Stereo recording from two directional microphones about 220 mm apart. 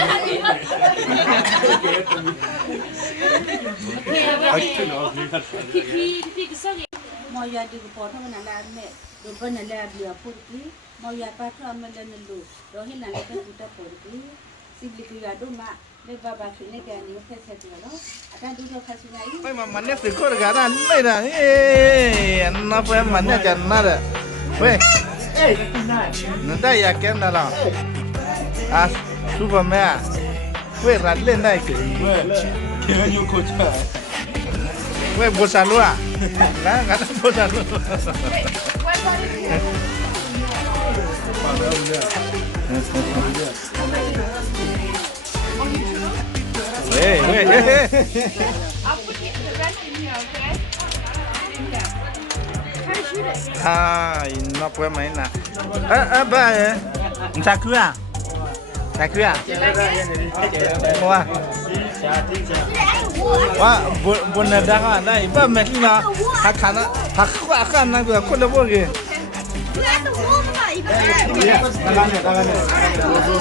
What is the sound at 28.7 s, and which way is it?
Speech, 15° right (ahead or behind).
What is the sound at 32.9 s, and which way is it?
Speech, 25° left (ahead or behind).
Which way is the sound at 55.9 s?
10° right (ahead or behind).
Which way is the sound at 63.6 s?
20° right (ahead or behind).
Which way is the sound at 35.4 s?
Centre (ahead or behind).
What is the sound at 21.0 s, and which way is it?
Speech, 5° right (ahead or behind).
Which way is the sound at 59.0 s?
5° right (ahead or behind).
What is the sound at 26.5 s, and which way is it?
Speech, 15° right (ahead or behind).